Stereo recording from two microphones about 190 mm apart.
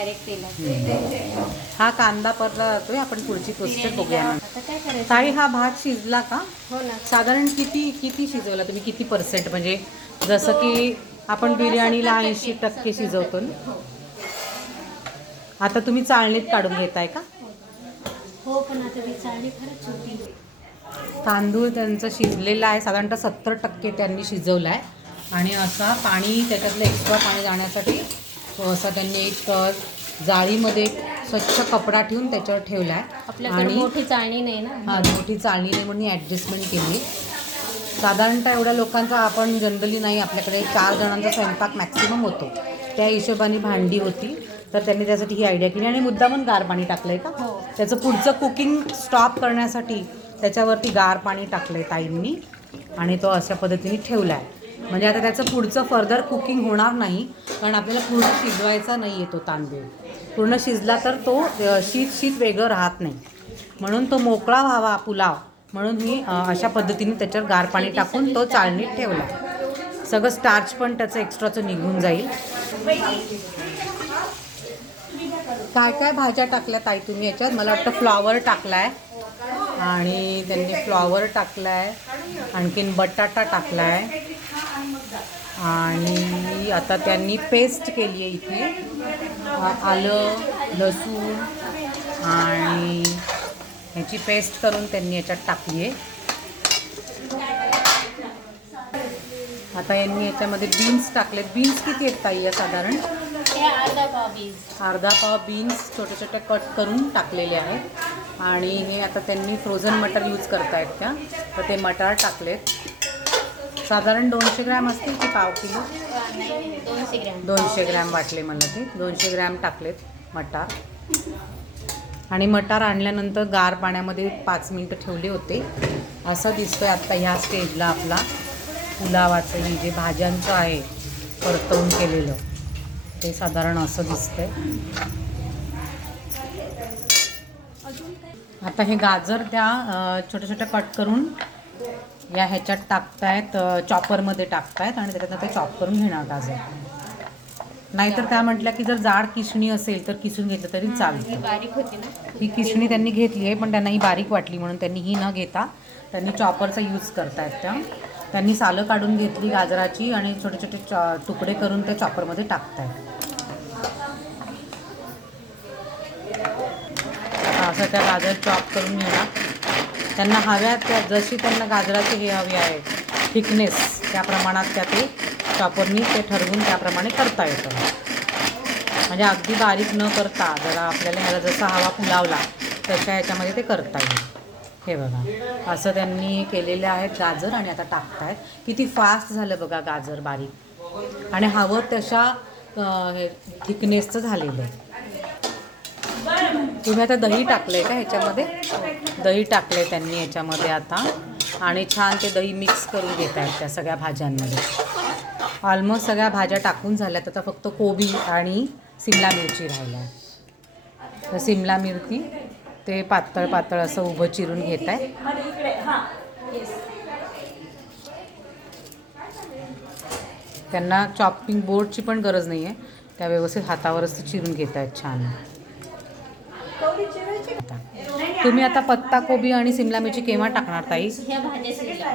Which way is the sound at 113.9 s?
15° left (ahead or behind).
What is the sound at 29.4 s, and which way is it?
Speech, 25° left (ahead or behind).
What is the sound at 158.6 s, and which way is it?
Speech, 10° left (ahead or behind).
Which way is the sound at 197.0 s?
5° left (ahead or behind).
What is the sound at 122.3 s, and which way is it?
A woman's voice, 15° left (ahead or behind).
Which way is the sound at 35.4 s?
20° left (ahead or behind).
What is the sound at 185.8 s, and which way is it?
Speech, 5° left (ahead or behind).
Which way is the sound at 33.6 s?
20° right (ahead or behind).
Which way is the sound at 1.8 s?
15° left (ahead or behind).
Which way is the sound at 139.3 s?
10° left (ahead or behind).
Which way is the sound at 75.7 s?
20° left (ahead or behind).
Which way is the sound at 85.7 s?
15° left (ahead or behind).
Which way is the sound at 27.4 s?
30° left (ahead or behind).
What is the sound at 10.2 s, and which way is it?
A woman's voice, centre (ahead or behind).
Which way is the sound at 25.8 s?
50° left (ahead or behind).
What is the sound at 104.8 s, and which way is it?
A woman's voice, 15° left (ahead or behind).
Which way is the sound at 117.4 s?
15° left (ahead or behind).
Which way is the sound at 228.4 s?
Centre (ahead or behind).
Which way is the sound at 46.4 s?
10° left (ahead or behind).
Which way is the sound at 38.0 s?
20° left (ahead or behind).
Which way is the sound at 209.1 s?
10° left (ahead or behind).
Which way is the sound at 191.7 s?
20° left (ahead or behind).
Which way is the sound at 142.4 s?
5° left (ahead or behind).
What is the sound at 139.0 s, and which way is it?
A woman's voice, 5° left (ahead or behind).